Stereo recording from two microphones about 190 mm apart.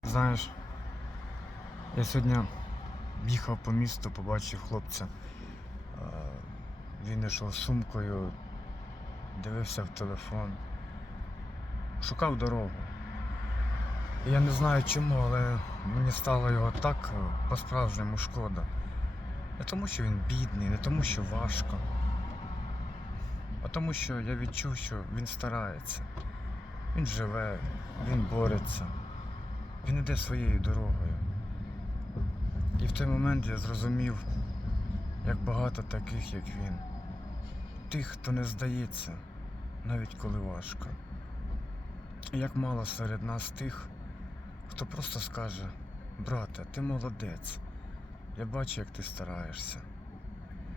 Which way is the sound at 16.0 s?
30° left (ahead or behind).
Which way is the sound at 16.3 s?
5° left (ahead or behind).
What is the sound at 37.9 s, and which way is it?
Speech, 10° left (ahead or behind).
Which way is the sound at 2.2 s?
15° left (ahead or behind).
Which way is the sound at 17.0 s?
30° left (ahead or behind).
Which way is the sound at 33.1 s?
10° left (ahead or behind).